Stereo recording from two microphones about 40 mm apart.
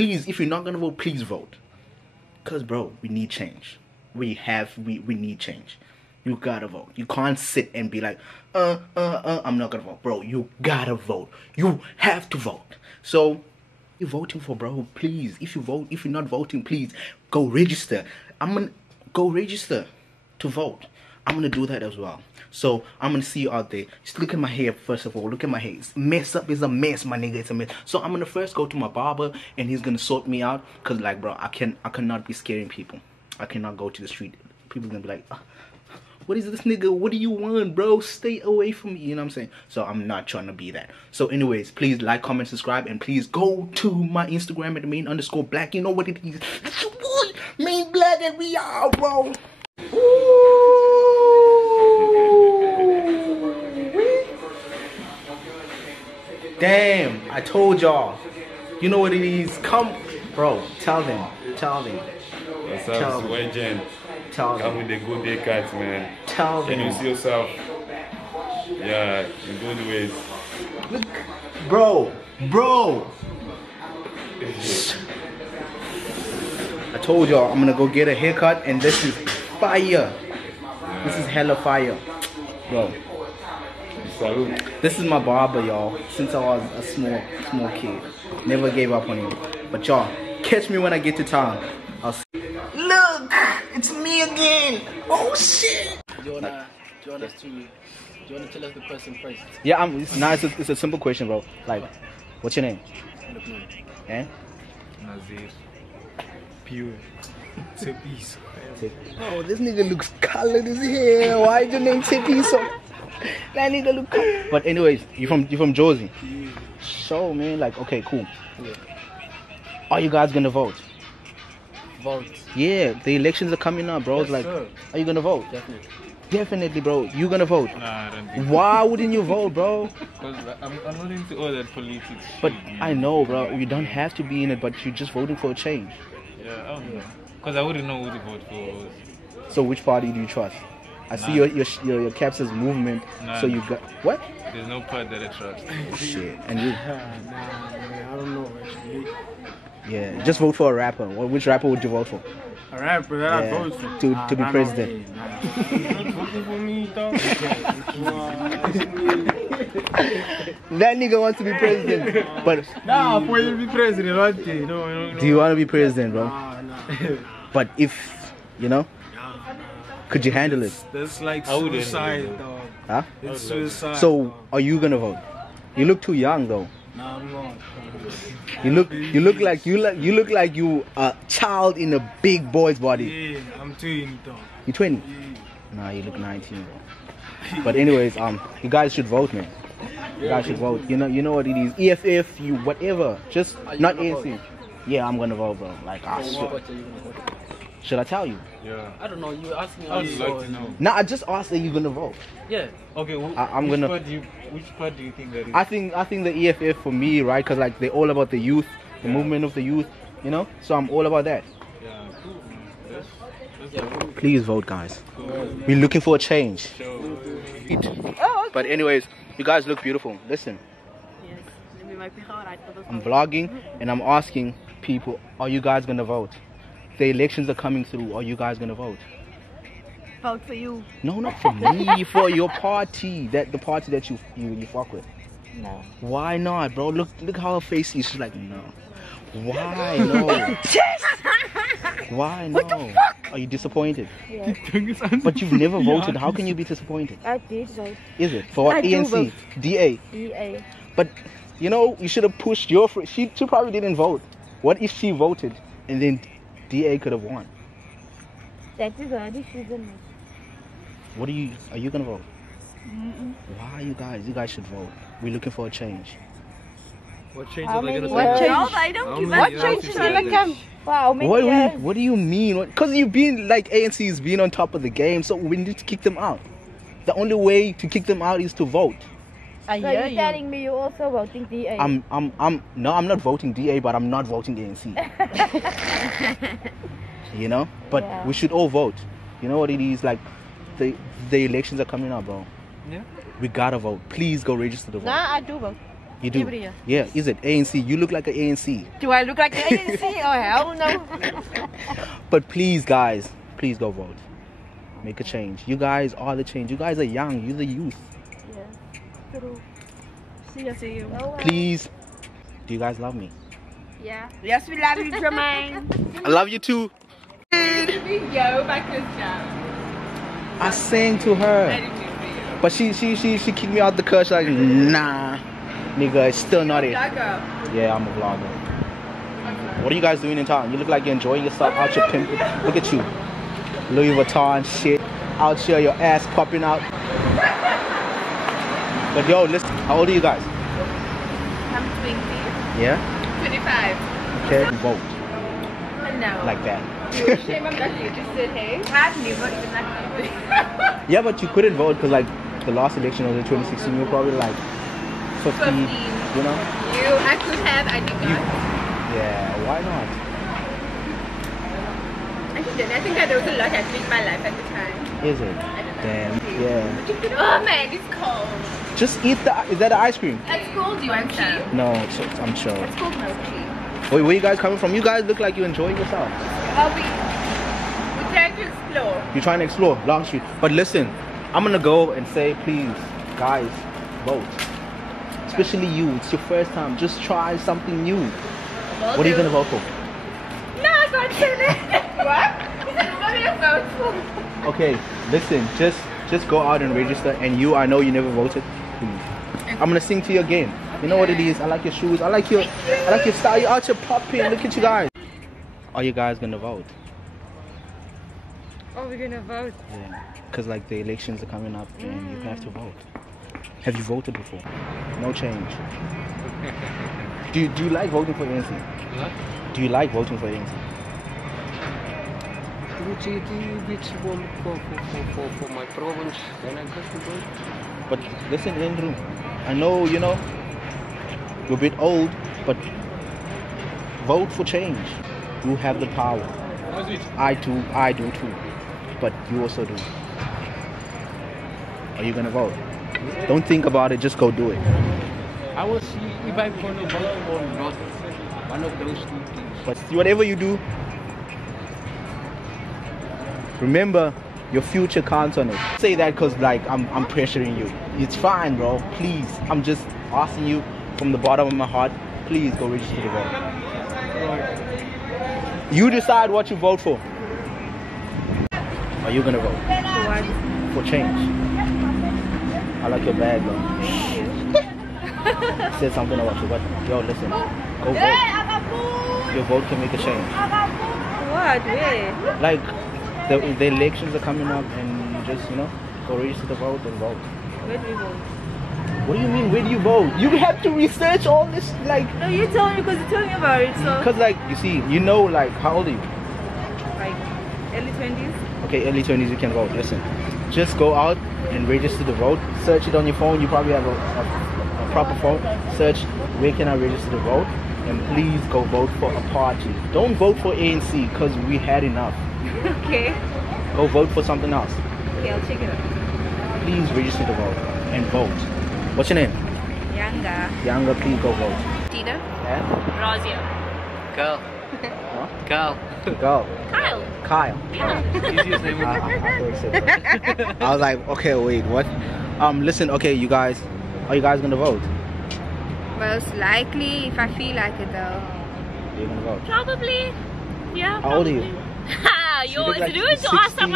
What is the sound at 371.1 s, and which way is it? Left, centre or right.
Speech, centre.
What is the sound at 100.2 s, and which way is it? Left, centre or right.
Speech, centre.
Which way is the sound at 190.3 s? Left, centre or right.
Right.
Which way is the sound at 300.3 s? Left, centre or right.
Centre.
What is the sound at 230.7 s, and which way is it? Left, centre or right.
Speech, left.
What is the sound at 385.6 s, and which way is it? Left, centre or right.
Speech, right.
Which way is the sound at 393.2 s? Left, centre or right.
Centre.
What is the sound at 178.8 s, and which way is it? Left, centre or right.
Speech, centre.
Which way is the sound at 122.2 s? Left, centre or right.
Centre.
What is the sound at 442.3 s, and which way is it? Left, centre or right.
Speech, right.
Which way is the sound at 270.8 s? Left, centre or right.
Left.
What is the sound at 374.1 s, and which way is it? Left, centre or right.
A woman's voice, centre.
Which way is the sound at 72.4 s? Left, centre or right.
Centre.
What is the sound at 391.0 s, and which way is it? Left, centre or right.
Speech, centre.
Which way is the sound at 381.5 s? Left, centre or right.
Centre.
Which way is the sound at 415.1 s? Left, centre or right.
Right.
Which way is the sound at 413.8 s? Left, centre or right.
Left.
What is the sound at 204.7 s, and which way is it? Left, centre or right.
Speech, centre.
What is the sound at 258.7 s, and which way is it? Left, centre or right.
A man's voice, left.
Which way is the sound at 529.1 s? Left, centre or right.
Centre.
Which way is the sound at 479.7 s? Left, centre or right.
Centre.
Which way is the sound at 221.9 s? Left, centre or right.
Centre.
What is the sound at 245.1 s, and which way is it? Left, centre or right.
A man's voice, left.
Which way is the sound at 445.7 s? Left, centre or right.
Centre.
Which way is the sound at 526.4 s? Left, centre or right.
Right.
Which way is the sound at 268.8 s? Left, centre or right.
Centre.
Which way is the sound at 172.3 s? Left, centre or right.
Right.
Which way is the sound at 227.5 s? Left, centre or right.
Centre.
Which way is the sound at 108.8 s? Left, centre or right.
Centre.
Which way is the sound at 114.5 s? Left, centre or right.
Centre.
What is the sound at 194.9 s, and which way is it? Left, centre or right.
Speech, centre.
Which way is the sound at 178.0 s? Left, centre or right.
Left.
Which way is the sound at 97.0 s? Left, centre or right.
Right.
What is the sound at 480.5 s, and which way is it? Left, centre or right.
Speech, centre.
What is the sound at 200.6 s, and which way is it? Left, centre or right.
A man's voice, right.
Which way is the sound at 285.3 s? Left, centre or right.
Right.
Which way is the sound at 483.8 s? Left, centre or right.
Left.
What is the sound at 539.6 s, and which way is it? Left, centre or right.
A man's voice, centre.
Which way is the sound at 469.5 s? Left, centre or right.
Centre.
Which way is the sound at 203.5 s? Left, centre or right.
Centre.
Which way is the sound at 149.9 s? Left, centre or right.
Left.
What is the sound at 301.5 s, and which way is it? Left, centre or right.
Speech, left.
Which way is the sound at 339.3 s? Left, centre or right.
Left.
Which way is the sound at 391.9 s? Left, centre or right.
Centre.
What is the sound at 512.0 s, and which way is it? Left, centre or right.
Speech, centre.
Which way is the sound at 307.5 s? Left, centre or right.
Left.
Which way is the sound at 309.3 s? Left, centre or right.
Left.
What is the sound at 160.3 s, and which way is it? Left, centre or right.
A man's voice, centre.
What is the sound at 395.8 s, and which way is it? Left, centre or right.
Speech, right.